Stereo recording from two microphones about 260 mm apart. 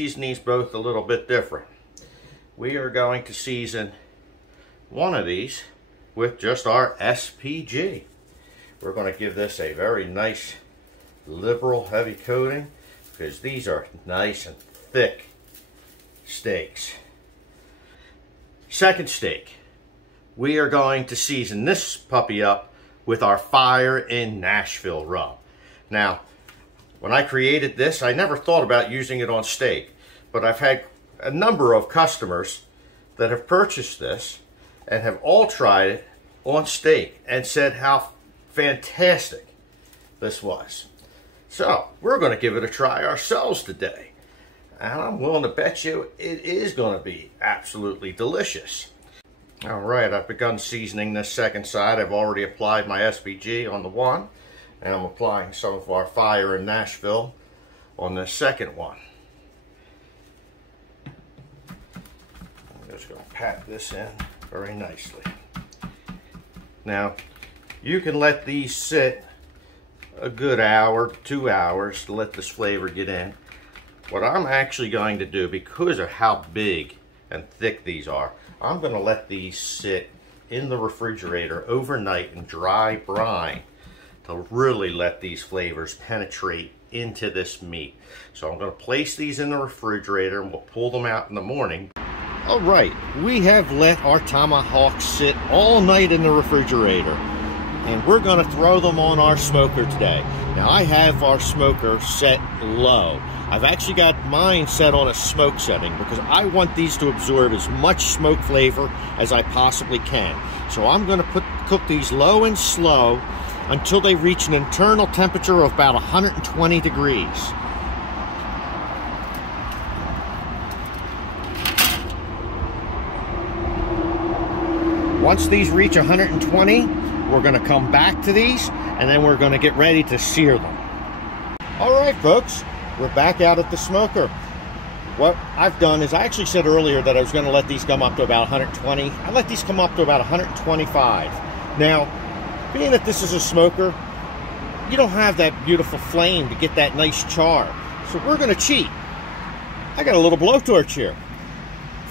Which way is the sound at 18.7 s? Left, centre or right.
Centre.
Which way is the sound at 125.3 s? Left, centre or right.
Left.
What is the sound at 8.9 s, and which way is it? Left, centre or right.
Speech, centre.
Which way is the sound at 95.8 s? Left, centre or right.
Left.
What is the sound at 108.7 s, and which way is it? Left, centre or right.
Speech, left.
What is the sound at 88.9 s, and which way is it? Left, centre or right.
Speech, centre.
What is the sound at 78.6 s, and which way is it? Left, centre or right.
Speech, centre.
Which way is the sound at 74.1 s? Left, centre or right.
Centre.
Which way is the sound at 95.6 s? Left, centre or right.
Left.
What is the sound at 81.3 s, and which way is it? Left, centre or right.
Speech, centre.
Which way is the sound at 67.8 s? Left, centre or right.
Centre.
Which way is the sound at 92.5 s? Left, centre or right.
Left.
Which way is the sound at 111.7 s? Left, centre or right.
Left.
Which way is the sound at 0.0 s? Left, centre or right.
Centre.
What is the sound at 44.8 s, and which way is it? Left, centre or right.
Speech, centre.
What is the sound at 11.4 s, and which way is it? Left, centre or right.
Speech, centre.